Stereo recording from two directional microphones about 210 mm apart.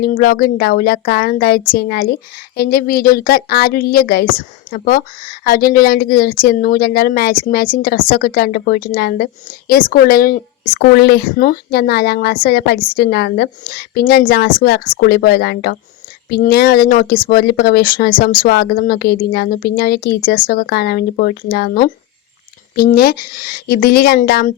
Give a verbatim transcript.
Link vlog ഉണ്ടാവില്ല. കാരണം എന്താ വെച്ച് കഴിഞ്ഞാൽ എൻ്റെ വീഡിയോ എടുക്കാൻ ആരുമില്ല ഗൈസ്. അപ്പോൾ അതിൻ്റെ രണ്ട് കയറി ചെന്നു. രണ്ടാളും മാച്ചിങ് മാച്ചിങ് ഡ്രസ്സൊക്കെ ഇട്ടാണ്ട് പോയിട്ടുണ്ടായിരുന്നത്. ഈ സ്കൂളിൽ സ്കൂളിലായിരുന്നു ഞാൻ നാലാം ക്ലാസ് വരെ പഠിച്ചിട്ടുണ്ടായിരുന്നത്. പിന്നെ അഞ്ചാം ക്ലാസ് വേറെ സ്കൂളിൽ പോയതാണ് കേട്ടോ. പിന്നെ ഒരു നോട്ടീസ് ബോർഡിൽ പ്രവേശനോത്സവം സ്വാഗതം എന്നൊക്കെ എഴുതിയിട്ടുണ്ടായിരുന്നു. പിന്നെ അവരെ ടീച്ചേഴ്സിനൊക്കെ കാണാൻ വേണ്ടി പോയിട്ടുണ്ടായിരുന്നു. പിന്നെ ഇതിൽ രണ്ടാം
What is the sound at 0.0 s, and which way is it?
A woman's voice, 45° left (ahead or behind).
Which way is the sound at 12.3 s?
45° left (ahead or behind).